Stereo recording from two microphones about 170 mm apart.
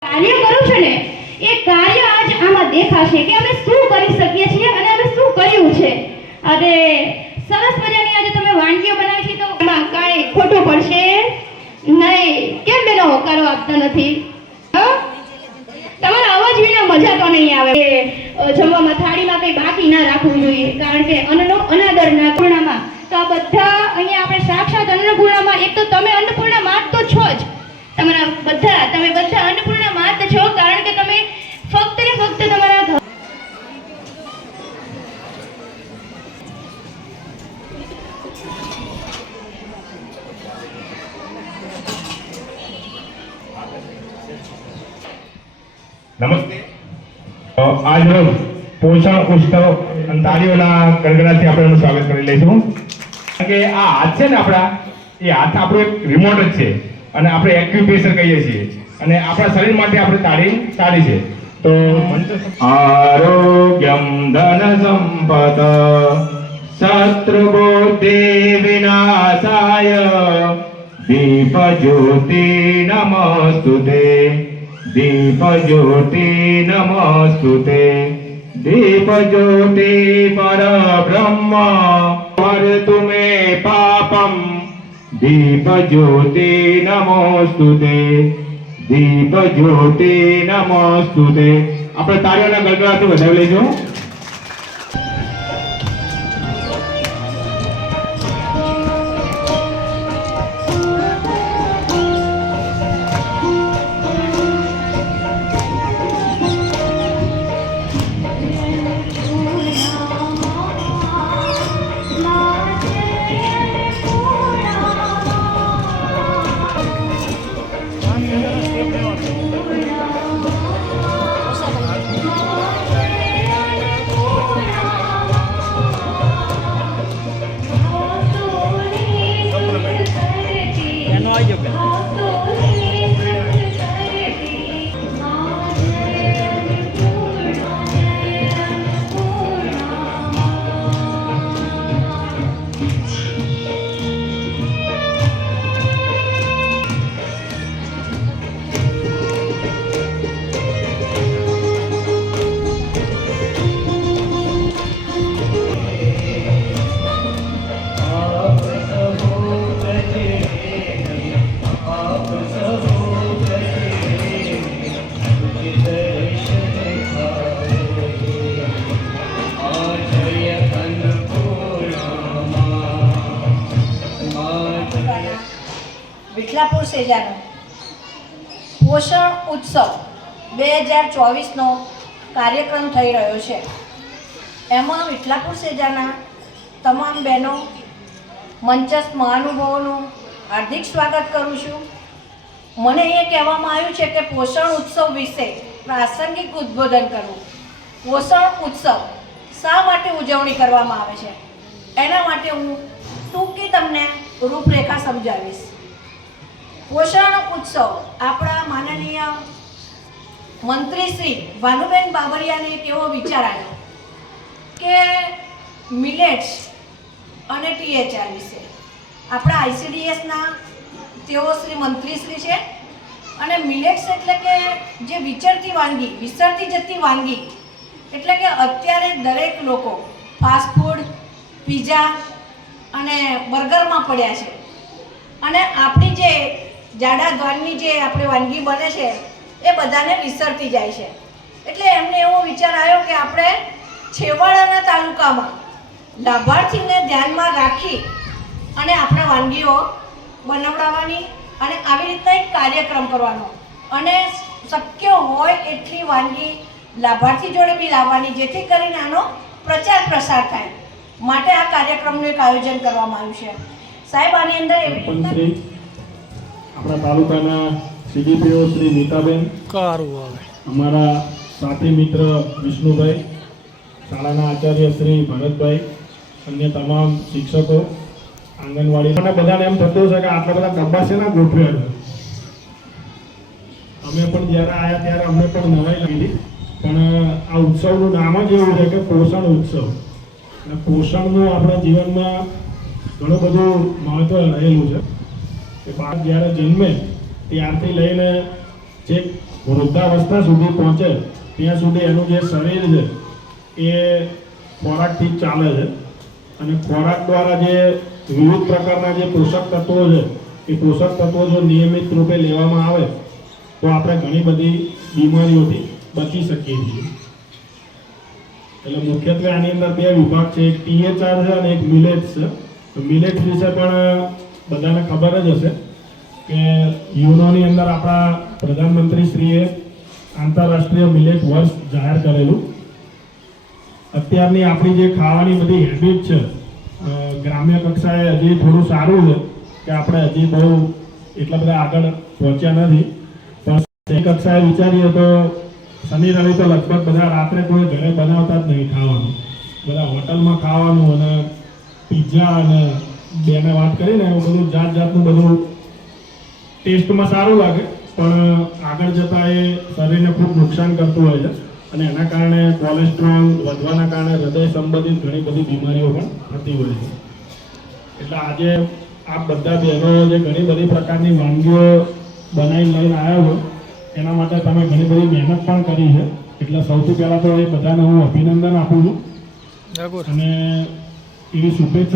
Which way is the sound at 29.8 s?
45° right (ahead or behind).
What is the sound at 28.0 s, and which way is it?
Speech, 45° right (ahead or behind).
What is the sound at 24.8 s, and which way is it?
Speech, 30° right (ahead or behind).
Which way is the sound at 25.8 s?
30° right (ahead or behind).